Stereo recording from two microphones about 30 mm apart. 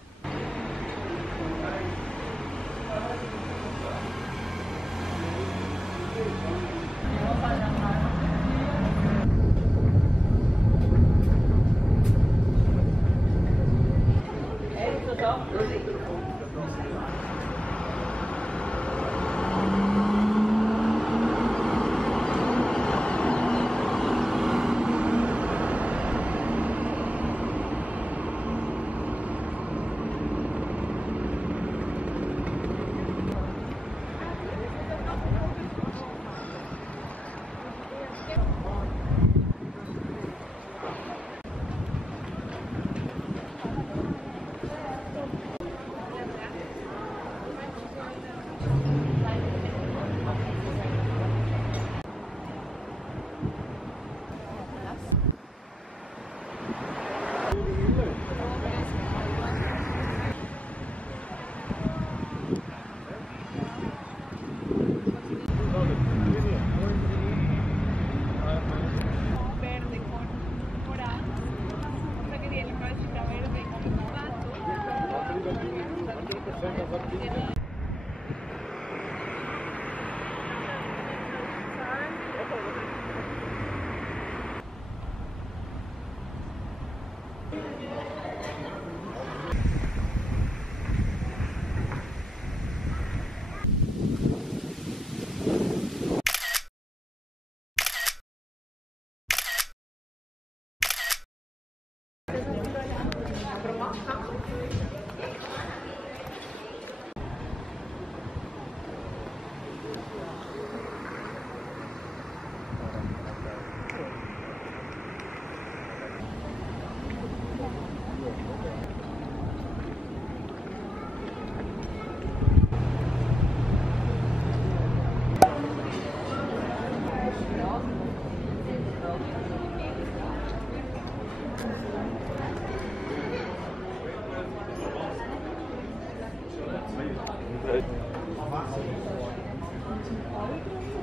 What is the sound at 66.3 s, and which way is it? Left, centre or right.
Vehicle, left.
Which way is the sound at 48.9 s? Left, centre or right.
Right.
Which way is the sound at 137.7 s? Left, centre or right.
Left.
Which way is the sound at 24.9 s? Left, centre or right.
Right.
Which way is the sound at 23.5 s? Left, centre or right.
Left.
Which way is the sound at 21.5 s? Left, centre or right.
Centre.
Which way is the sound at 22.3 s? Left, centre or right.
Left.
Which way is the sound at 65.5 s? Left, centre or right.
Left.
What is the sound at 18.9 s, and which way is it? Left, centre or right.
Vehicle, left.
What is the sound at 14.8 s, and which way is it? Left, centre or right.
Chatter, right.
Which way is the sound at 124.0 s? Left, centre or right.
Right.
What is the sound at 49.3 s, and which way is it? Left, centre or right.
Vehicle, centre.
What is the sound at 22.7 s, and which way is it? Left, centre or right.
Train, left.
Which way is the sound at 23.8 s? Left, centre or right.
Centre.